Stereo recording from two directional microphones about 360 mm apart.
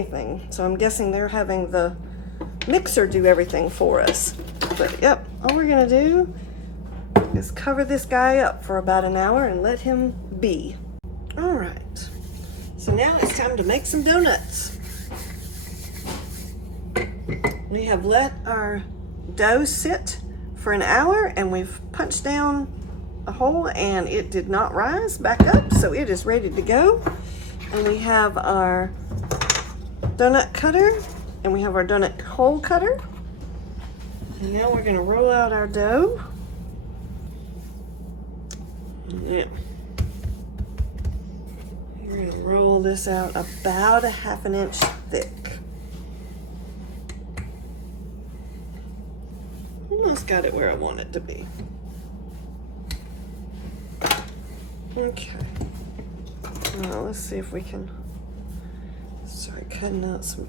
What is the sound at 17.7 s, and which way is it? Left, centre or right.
Speech, centre.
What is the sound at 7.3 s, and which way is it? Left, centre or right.
Speech, centre.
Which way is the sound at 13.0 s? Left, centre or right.
Right.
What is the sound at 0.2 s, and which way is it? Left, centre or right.
A woman's voice, centre.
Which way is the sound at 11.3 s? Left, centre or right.
Centre.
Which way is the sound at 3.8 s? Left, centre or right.
Left.